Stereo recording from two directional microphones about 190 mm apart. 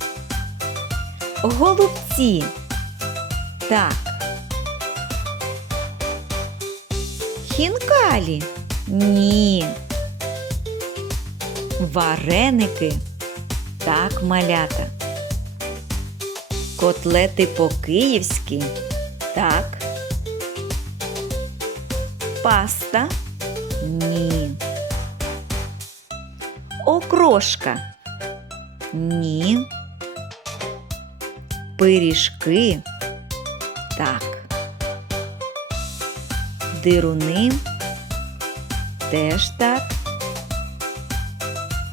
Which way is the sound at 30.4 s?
Centre (ahead or behind).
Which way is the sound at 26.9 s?
35° right (ahead or behind).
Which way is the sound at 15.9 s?
Centre (ahead or behind).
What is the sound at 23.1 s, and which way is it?
Music, centre (ahead or behind).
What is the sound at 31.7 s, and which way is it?
Speech, 40° right (ahead or behind).